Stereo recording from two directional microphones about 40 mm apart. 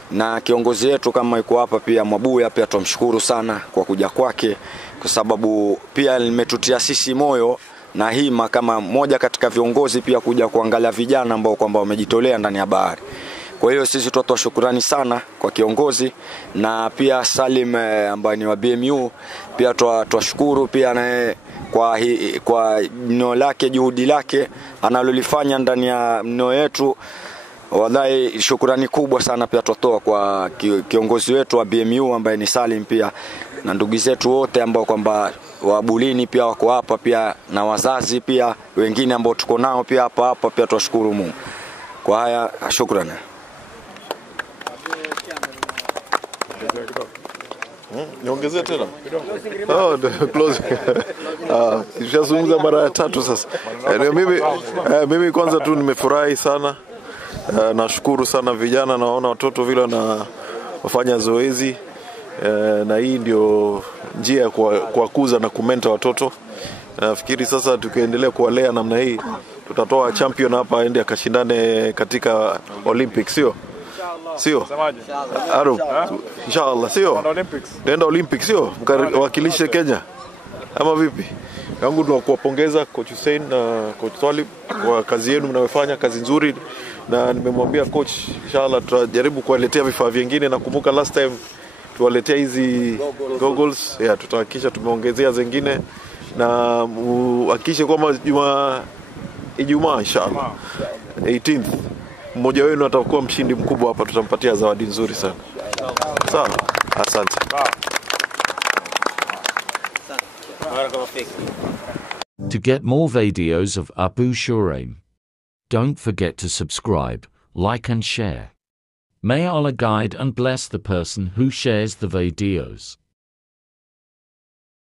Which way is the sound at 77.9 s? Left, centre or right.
Right.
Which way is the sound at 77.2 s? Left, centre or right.
Centre.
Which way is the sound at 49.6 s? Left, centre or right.
Right.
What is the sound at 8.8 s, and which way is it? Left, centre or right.
Speech, centre.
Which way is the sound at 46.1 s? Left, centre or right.
Right.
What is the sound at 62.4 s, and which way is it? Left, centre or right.
Speech, right.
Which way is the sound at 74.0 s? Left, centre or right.
Right.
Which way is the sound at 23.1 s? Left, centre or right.
Centre.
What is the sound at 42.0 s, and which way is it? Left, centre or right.
Speech, right.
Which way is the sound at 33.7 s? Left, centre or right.
Centre.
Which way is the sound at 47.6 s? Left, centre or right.
Centre.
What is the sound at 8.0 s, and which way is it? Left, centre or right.
Speech, centre.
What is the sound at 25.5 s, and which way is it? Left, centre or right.
Speech, right.